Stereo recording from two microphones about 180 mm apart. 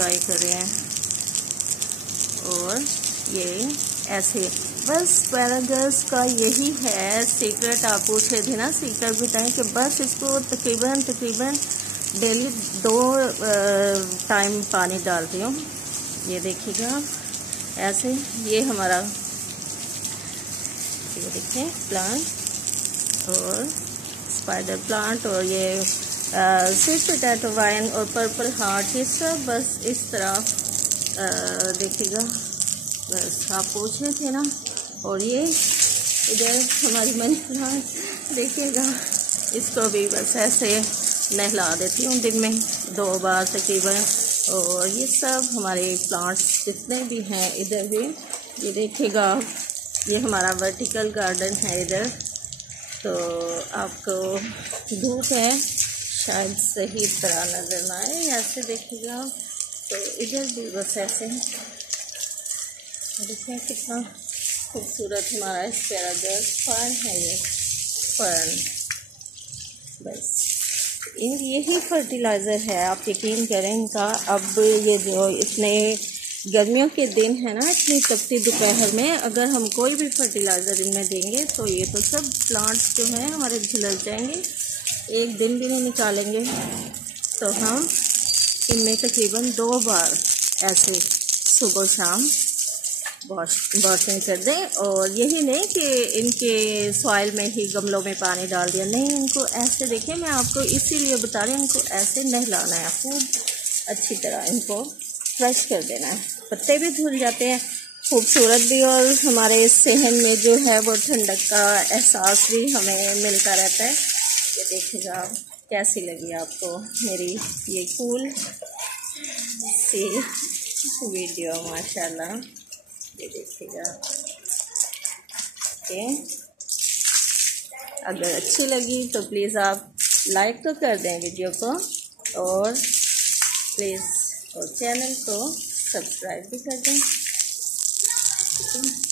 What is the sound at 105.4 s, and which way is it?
Speech, 15° right (ahead or behind).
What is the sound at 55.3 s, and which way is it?
Speech, 30° right (ahead or behind).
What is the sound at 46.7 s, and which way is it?
Speech, 20° right (ahead or behind).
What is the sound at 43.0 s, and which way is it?
Speech, 5° right (ahead or behind).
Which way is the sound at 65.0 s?
5° right (ahead or behind).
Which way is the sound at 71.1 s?
15° right (ahead or behind).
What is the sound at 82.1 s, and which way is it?
Speech, 10° right (ahead or behind).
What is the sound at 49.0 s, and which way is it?
Speech, 25° right (ahead or behind).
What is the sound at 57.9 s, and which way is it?
Speech, centre (ahead or behind).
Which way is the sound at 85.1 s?
20° right (ahead or behind).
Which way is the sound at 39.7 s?
5° right (ahead or behind).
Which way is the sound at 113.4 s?
5° right (ahead or behind).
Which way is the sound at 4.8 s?
15° right (ahead or behind).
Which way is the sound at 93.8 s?
25° right (ahead or behind).